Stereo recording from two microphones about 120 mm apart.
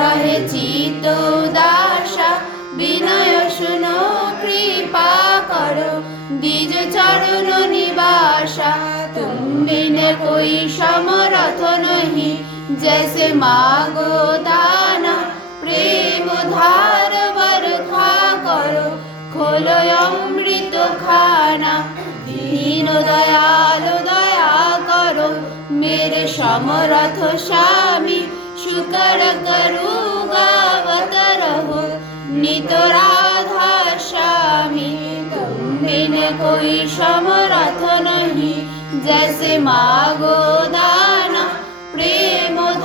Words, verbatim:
रहे चित्त उदास विनय शुनो कृपा करो द्विज चरण निवासा तुम बिन कोई समर्थ नहीं जैसे मागो दान प्रेम धार बरखा करो खोलो अमृत खाना दीन दयालु दया करो मेरे समर्थ स्वामी शुकर करो गावत रहो नित राधा स्वामी तुम बिन कोई समर्थ नहीं जैसे मागो दान प्रेम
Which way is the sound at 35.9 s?
50° left (ahead or behind).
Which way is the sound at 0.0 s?
40° left (ahead or behind).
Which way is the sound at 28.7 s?
50° left (ahead or behind).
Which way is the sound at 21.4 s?
45° left (ahead or behind).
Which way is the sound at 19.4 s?
50° left (ahead or behind).